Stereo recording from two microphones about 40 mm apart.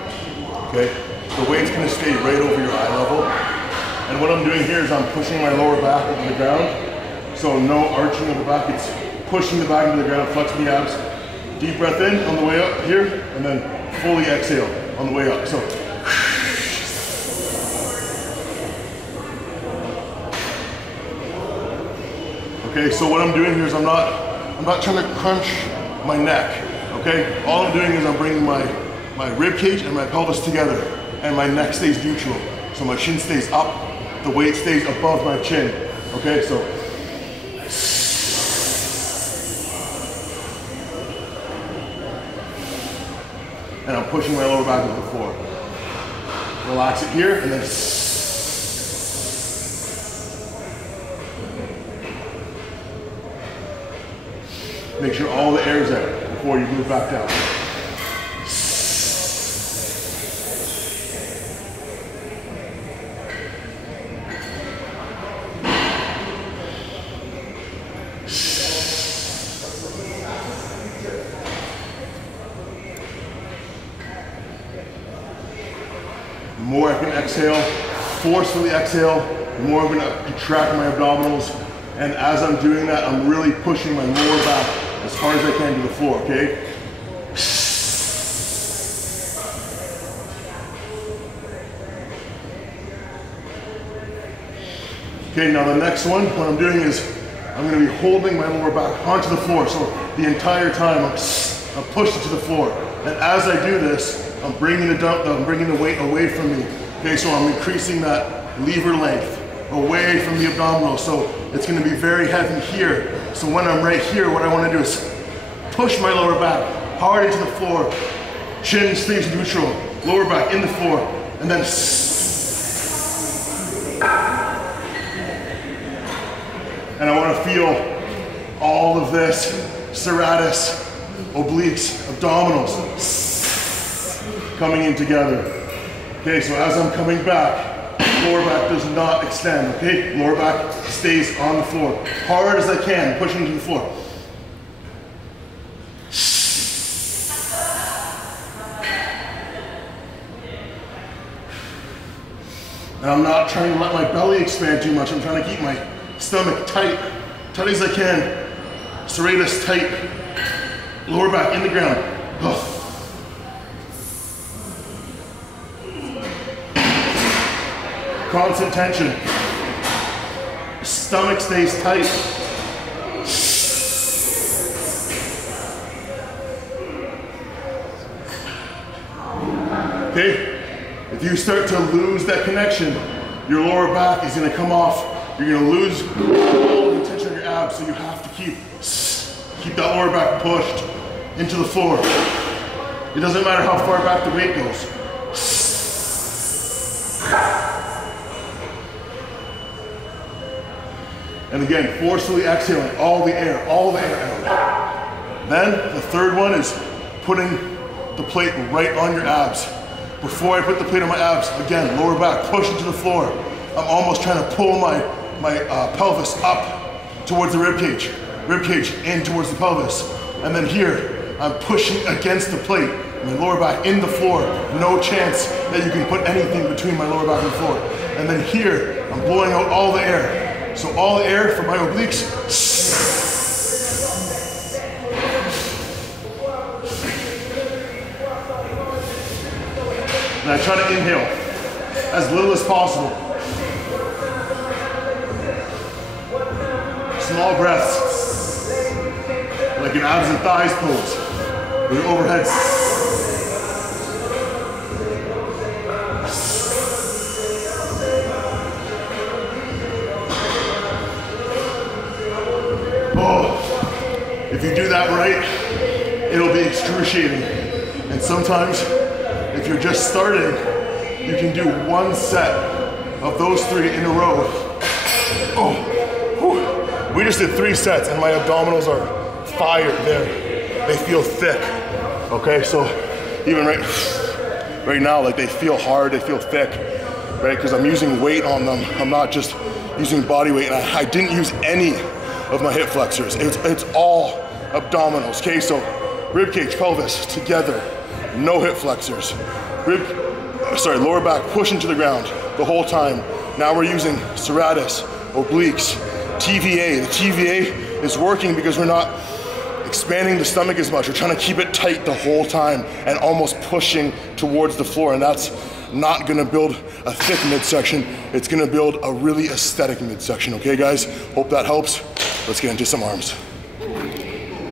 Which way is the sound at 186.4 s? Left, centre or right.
Centre.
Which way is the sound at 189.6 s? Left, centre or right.
Centre.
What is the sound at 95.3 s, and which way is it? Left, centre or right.
A man's voice, centre.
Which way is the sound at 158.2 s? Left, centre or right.
Centre.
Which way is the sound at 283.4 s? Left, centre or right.
Centre.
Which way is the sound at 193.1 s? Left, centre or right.
Centre.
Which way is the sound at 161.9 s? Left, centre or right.
Centre.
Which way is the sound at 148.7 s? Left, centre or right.
Centre.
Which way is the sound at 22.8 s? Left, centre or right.
Centre.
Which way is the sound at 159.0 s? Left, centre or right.
Centre.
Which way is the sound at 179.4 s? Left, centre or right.
Centre.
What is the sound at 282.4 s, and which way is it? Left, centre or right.
Speech, left.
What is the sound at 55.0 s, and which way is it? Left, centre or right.
A man's voice, centre.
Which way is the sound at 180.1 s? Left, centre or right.
Centre.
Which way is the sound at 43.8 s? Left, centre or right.
Centre.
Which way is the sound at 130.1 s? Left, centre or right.
Centre.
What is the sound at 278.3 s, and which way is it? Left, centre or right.
Speech, centre.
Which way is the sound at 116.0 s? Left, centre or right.
Centre.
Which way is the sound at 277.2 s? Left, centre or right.
Centre.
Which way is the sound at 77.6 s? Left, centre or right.
Centre.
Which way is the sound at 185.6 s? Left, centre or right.
Centre.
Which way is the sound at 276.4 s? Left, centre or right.
Centre.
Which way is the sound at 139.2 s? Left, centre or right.
Centre.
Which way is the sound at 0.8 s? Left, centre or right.
Centre.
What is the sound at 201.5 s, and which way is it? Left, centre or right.
Speech, centre.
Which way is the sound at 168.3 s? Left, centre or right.
Centre.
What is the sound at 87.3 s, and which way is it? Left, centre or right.
Owl, centre.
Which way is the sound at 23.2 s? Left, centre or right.
Centre.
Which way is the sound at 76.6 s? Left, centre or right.
Centre.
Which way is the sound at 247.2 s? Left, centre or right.
Centre.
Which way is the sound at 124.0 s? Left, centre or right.
Centre.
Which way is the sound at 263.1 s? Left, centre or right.
Centre.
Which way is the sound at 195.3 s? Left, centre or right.
Centre.